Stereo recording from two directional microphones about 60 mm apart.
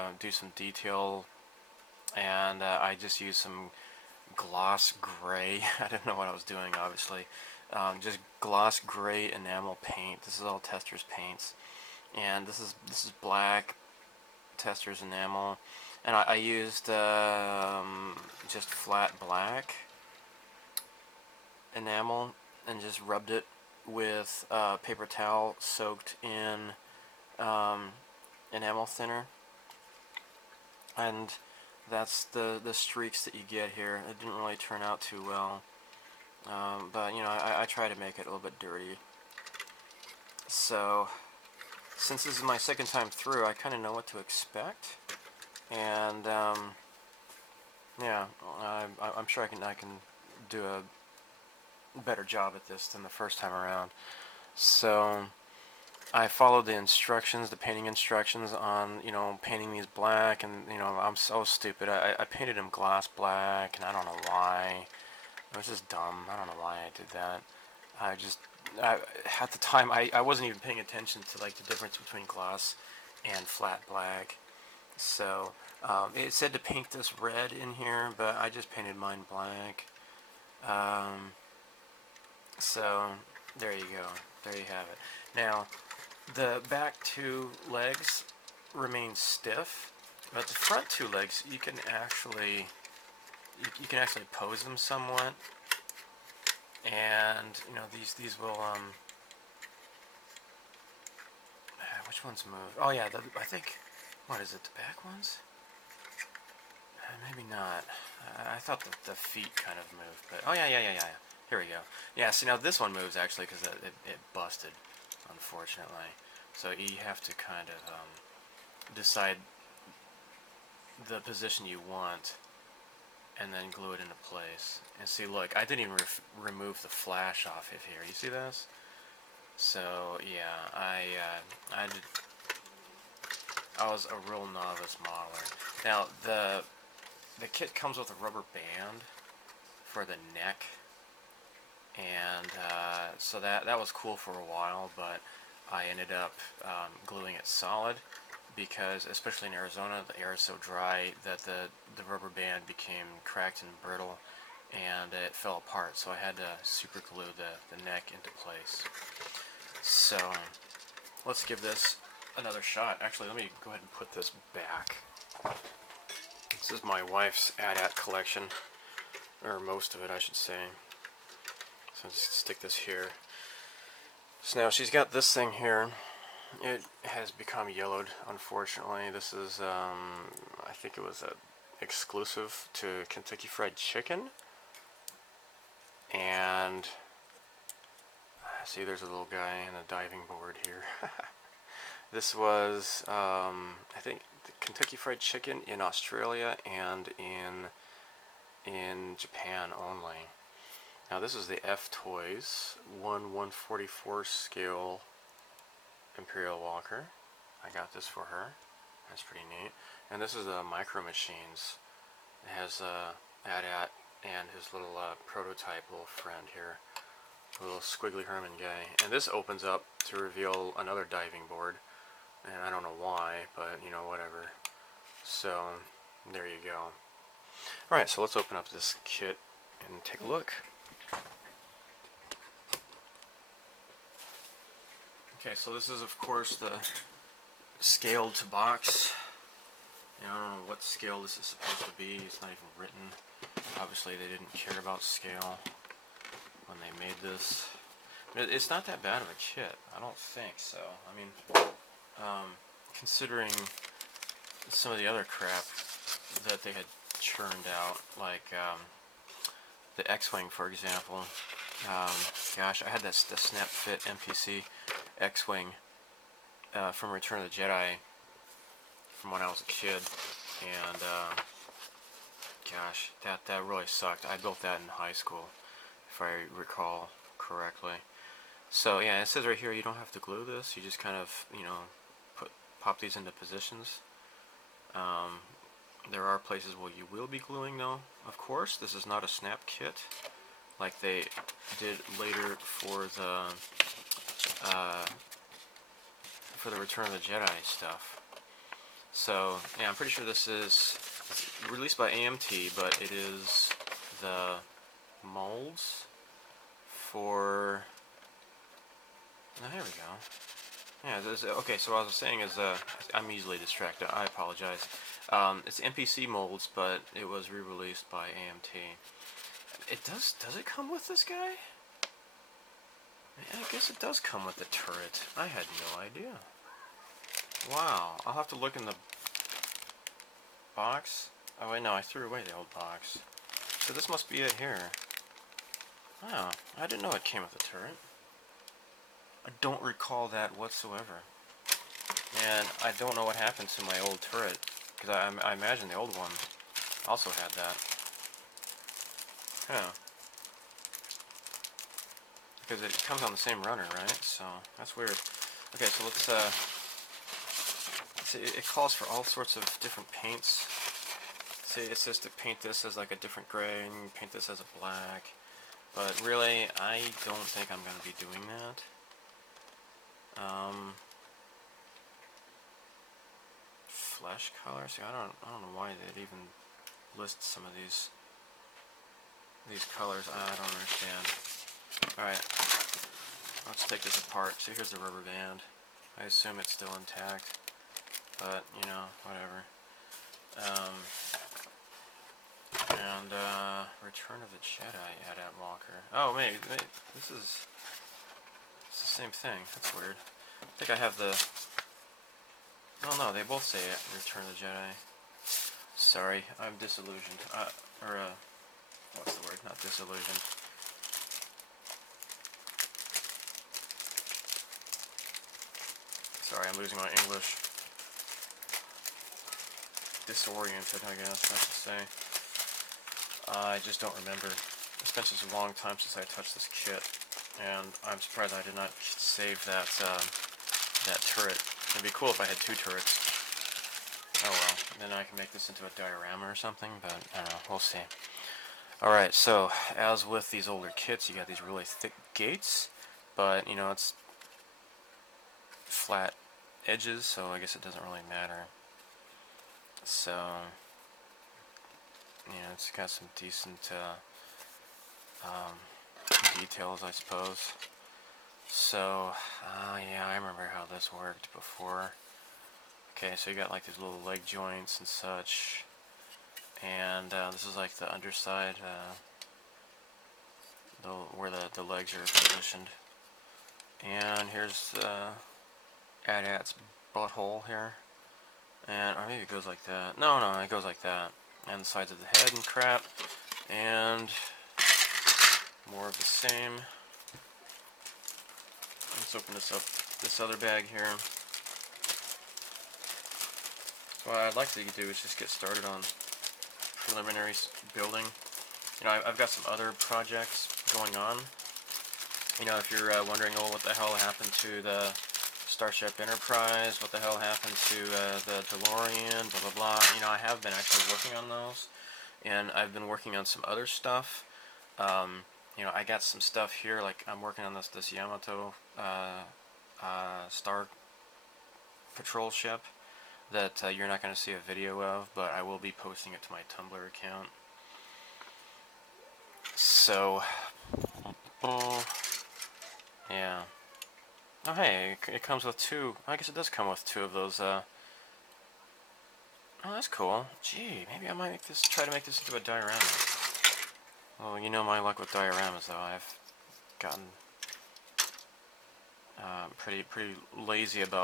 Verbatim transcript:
do some detail, and uh, I just used some gloss gray. I didn't know what I was doing, obviously. Um, just gloss gray enamel paint. This is all Testors paints, and this is this is black Testors enamel, and I, I used um, just flat black enamel and just rubbed it with uh, paper towel soaked in um, enamel thinner, and that's the the streaks that you get here. It didn't really turn out too well, um, but you know, I, I try to make it a little bit dirty. So since this is my second time through, I kind of know what to expect, and um, yeah, I, I'm sure I can I can do a better job at this than the first time around. So I followed the instructions, the painting instructions on, you know, painting these black, and, you know, I'm so stupid. I, I painted them gloss black, and I don't know why. It was just dumb. I don't know why I did that. I just, I, at the time, I, I wasn't even paying attention to, like, the difference between gloss and flat black. So, um, it said to paint this red in here, but I just painted mine black. Um, so, there you go. There you have it. Now, the back two legs remain stiff, but the front two legs, you can actually you, you can actually pose them somewhat, and you know, these these will um which ones move? Oh yeah, the, I think, what is it, the back ones? Uh, maybe not. Uh, I thought the, the feet kind of moved, but oh yeah yeah yeah yeah. Here we go. Yeah, see now this one moves actually because it, it, it busted, unfortunately. So you have to kind of um, decide the position you want and then glue it into place. And see, look, I didn't even re remove the flash off of here. You see this? So yeah, I uh, I did. I was a real novice modeler. Now the the kit comes with a rubber band for the neck. And uh, so that that was cool for a while, but I ended up um, gluing it solid because, especially in Arizona, the air is so dry that the the rubber band became cracked and brittle, and it fell apart. So I had to super glue the the neck into place. So let's give this another shot. Actually, let me go ahead and put this back. This is my wife's A T A T collection, or most of it, I should say. So just stick this here. So now she's got this thing here. It has become yellowed, unfortunately. This is, um, I think it was a exclusive to Kentucky Fried Chicken. And see, there's a little guy in a diving board here. This was, um, I think, the Kentucky Fried Chicken in Australia and in in Japan only. Now this is the F-Toys one one forty-four scale Imperial Walker. I got this for her. That's pretty neat. And this is the Micro Machines. It has uh, A T A T and his little uh, prototype little friend here. A little squiggly Herman guy. And this opens up to reveal another diving board. And I don't know why, but you know, whatever. So, there you go. Alright, so let's open up this kit and take a look. Okay, so this is of course the scaled to box. You know, I don't know what scale this is supposed to be. It's not even written. Obviously they didn't care about scale when they made this. It's not that bad of a kit. I don't think so. I mean, um, considering some of the other crap that they had churned out, like um, the X-Wing, for example. Um, gosh, I had that the Snap Fit M P C X-Wing uh, from Return of the Jedi from when I was a kid, and uh, gosh, that that really sucked. I built that in high school, if I recall correctly. So yeah, it says right here you don't have to glue this. You just kind of, you know, put pop these into positions, Um, there are places where you will be gluing though, of course. This is not a snap kit like they did later for the uh, for the Return of the Jedi stuff. So yeah, I'm pretty sure this is released by A M T, but it is the molds for. Oh, there we go. Yeah, this, okay, so what I was saying is, uh, I'm easily distracted, I apologize. Um, it's N P C molds, but it was re-released by A M T. It does, does it come with this guy? Yeah, I guess it does come with the turret. I had no idea. Wow, I'll have to look in the box. Oh wait, no, I threw away the old box. So this must be it here. Oh, I didn't know it came with a turret. I don't recall that whatsoever. And I don't know what happened to my old turret, because I, I imagine the old one also had that. Huh. Because it comes on the same runner, right? So, that's weird. Okay, so let's, uh... see, it calls for all sorts of different paints. See, it says to paint this as like a different gray, and paint this as a black. But really, I don't think I'm going to be doing that. Um, flesh color. See, I don't, I don't know why they'd even list some of these these colors. I don't understand. All right, let's take this apart. See, here's the rubber band. I assume it's still intact, but you know, whatever. Um, and uh, Return of the Jedi, Adat Walker. Oh, maybe, maybe this is. It's the same thing. That's weird. I think I have the... Oh no, they both say it. Return of the Jedi. Sorry, I'm disillusioned. Uh, or, uh... what's the word? Not disillusioned. Sorry, I'm losing my English. Disoriented, I guess I should say. Uh, I just don't remember. It's been such a long time since I touched this kit. And I'm surprised I did not save that uh, that turret. It'd be cool if I had two turrets. Oh well, then I can make this into a diorama or something, but I don't know, we'll see. Alright, so as with these older kits, you got these really thick gates, but you know, it's flat edges, so I guess it doesn't really matter. So, you know, it's got some decent uh, um, details, I suppose. So, uh, yeah, I remember how this worked before. Okay, so you got like these little leg joints and such, and uh, this is like the underside, uh, the, where the, the legs are positioned. And here's uh, Adat's butthole here, and or maybe it goes like that. No, no, it goes like that. And the sides of the head and crap, and more of the same. Let's open this up, this other bag here. What I'd like to do is just get started on preliminary building. You know, I've got some other projects going on. You know, if you're uh, wondering, oh, what the hell happened to the Starship Enterprise, what the hell happened to uh, the DeLorean, blah, blah, blah. You know, I have been actually working on those. And I've been working on some other stuff. Um, you know, I got some stuff here, like I'm working on this, this Yamato uh, uh, Star Patrol ship that uh, you're not going to see a video of, but I will be posting it to my Tumblr account. So, oh, yeah. Oh hey, it, it comes with two, I guess it does come with two of those, uh, oh that's cool. Gee, maybe I might make this, try to make this into a diorama. Well, you know my luck with dioramas though, I've gotten uh, pretty, pretty lazy about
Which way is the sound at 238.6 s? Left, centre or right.
Centre.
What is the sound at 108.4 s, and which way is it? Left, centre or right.
Speech, left.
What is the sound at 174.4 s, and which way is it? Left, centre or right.
Speech, centre.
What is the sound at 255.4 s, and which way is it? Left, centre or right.
Speech, centre.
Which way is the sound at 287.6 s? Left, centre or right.
Left.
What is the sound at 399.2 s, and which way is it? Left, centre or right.
Speech, left.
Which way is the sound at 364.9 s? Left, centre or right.
Left.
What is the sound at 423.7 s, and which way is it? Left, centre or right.
Speech, left.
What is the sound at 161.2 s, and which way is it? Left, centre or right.
Speech, left.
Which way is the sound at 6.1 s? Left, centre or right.
Left.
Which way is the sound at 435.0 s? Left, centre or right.
Left.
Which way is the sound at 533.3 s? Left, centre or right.
Left.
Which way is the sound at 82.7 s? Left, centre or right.
Left.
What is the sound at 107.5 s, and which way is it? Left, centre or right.
Speech, left.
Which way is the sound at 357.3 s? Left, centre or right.
Centre.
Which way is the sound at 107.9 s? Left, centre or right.
Left.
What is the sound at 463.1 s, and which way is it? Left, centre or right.
Speech, left.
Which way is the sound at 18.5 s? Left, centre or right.
Left.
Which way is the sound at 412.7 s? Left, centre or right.
Left.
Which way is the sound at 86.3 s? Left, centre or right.
Left.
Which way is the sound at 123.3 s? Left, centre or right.
Left.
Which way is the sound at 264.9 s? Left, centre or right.
Centre.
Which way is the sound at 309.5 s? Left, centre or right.
Left.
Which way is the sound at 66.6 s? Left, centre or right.
Left.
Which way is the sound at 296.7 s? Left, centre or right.
Left.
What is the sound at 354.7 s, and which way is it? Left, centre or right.
Speech, left.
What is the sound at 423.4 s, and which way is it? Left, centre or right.
Crumpling, centre.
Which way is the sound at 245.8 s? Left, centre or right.
Centre.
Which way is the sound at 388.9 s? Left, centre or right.
Left.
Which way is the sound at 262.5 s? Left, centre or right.
Left.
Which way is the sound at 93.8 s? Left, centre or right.
Left.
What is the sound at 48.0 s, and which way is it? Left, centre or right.
Boiling, left.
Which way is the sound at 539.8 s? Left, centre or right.
Left.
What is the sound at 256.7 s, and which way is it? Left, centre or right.
Speech, left.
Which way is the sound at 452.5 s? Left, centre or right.
Left.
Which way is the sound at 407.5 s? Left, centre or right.
Left.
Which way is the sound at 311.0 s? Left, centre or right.
Left.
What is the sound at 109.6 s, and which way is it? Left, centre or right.
Speech, left.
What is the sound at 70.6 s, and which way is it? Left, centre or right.
Speech, left.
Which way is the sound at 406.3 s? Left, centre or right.
Left.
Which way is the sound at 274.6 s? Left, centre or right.
Left.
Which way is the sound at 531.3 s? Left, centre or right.
Left.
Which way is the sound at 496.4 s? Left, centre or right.
Left.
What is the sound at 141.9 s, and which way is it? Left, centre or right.
Speech, left.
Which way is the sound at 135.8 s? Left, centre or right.
Left.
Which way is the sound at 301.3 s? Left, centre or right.
Centre.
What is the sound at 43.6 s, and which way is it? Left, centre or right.
Speech, left.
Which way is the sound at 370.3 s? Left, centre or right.
Left.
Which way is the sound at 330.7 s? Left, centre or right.
Left.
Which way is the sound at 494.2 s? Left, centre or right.
Left.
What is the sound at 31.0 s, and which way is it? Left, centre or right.
Speech, left.